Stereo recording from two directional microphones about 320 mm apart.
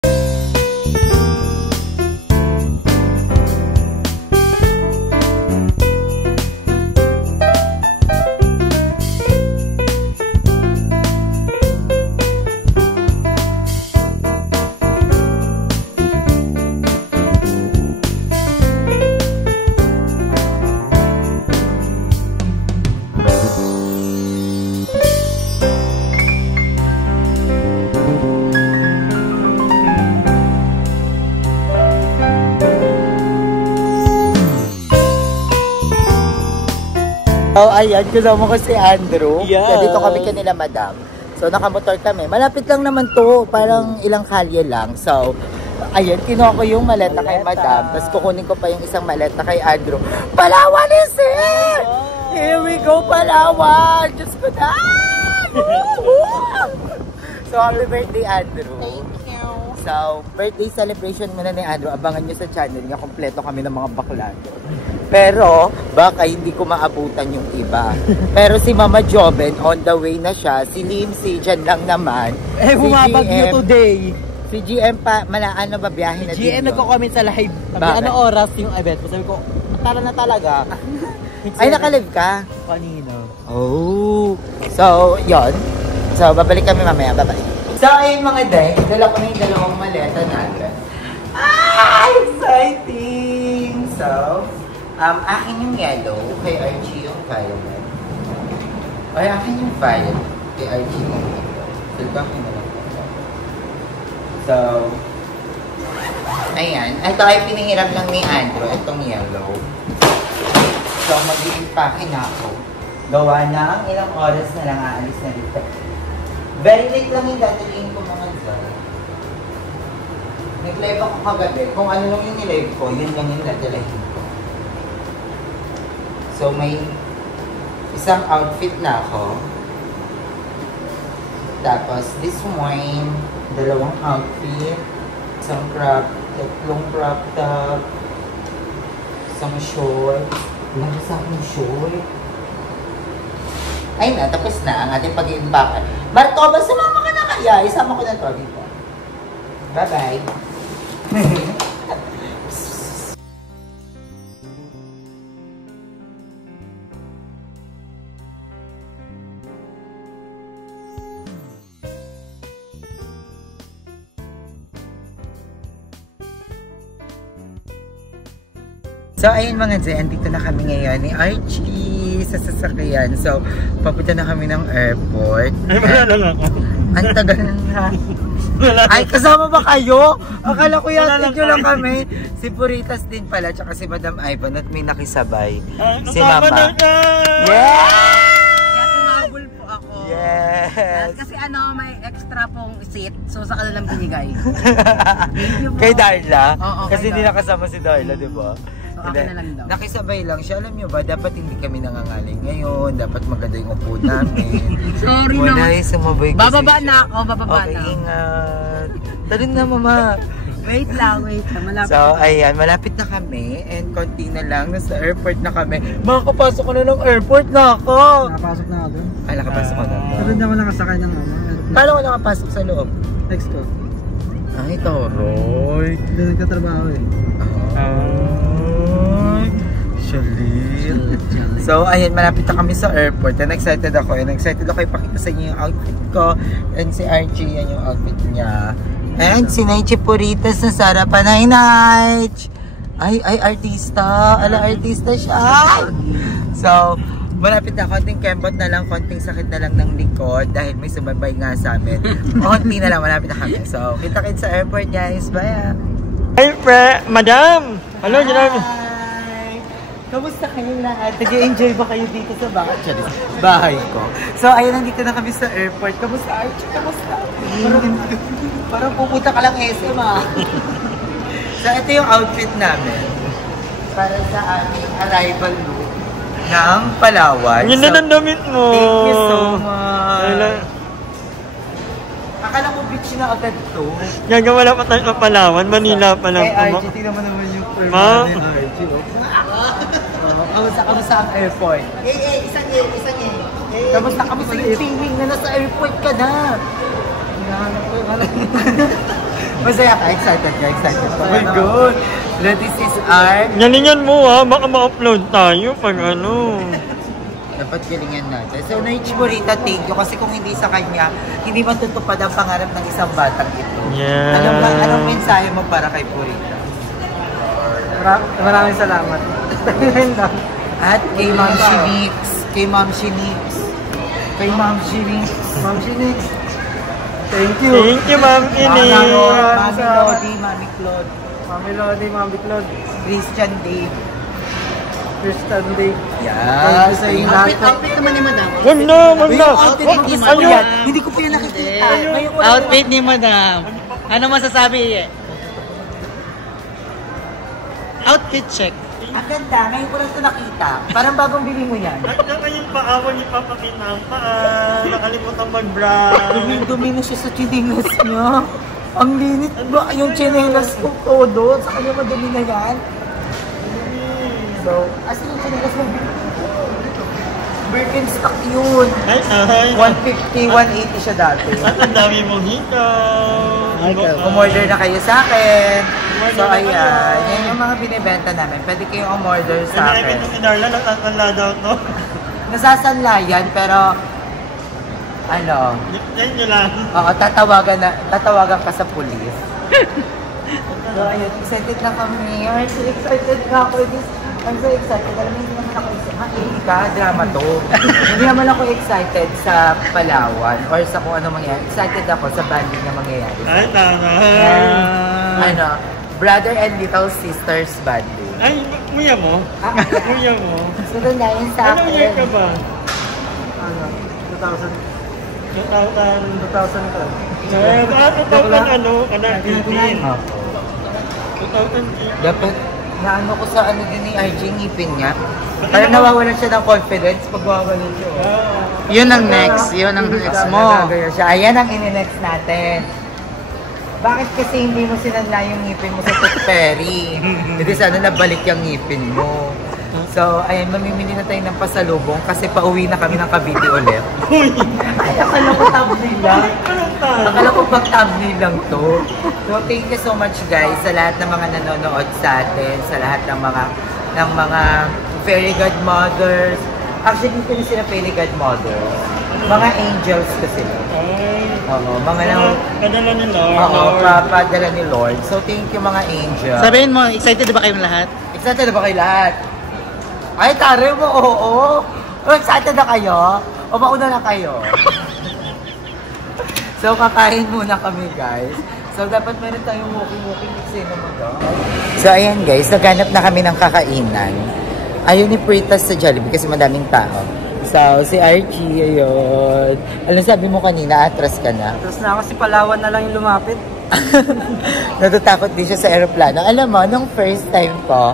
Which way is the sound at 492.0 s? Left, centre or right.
Centre.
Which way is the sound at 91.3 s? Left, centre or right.
Centre.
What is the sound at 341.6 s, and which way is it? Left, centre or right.
A woman's voice, centre.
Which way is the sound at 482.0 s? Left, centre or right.
Centre.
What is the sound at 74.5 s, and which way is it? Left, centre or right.
Speech, centre.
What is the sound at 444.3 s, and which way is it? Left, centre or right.
Speech, right.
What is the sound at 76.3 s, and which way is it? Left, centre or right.
Speech, left.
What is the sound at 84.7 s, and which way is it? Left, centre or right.
Speech, centre.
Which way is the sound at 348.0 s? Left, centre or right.
Centre.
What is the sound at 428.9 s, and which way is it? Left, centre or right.
Speech, centre.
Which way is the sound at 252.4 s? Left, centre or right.
Centre.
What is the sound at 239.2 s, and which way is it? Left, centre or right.
Speech, centre.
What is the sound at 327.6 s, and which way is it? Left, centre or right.
Speech, centre.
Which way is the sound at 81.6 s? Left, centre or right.
Centre.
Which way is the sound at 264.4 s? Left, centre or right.
Centre.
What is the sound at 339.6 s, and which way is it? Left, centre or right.
Speech, left.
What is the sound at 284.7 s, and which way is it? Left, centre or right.
Speech, centre.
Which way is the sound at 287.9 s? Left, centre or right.
Centre.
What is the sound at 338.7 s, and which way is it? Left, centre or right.
Speech, centre.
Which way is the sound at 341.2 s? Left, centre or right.
Left.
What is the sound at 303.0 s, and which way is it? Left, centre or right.
Speech, centre.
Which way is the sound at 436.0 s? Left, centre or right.
Centre.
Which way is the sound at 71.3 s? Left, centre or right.
Centre.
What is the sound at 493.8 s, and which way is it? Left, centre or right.
A woman's voice, centre.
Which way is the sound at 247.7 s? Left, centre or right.
Centre.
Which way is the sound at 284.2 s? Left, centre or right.
Centre.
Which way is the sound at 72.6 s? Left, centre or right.
Left.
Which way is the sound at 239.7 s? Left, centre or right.
Centre.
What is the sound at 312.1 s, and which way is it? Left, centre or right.
Speech, centre.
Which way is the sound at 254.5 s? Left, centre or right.
Centre.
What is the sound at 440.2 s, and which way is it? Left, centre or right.
Speech, centre.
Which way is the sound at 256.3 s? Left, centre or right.
Centre.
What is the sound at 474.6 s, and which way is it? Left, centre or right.
Goose, centre.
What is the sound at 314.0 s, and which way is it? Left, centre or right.
Music, centre.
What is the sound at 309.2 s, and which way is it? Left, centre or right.
Music, centre.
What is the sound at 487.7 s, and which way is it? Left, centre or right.
A woman's voice, left.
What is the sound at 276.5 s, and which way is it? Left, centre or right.
Speech, centre.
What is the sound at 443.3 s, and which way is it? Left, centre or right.
Speech, centre.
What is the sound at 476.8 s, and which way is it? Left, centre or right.
A woman's voice, centre.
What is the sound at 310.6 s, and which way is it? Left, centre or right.
Speech, right.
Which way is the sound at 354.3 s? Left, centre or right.
Centre.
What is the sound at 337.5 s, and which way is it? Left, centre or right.
Speech, left.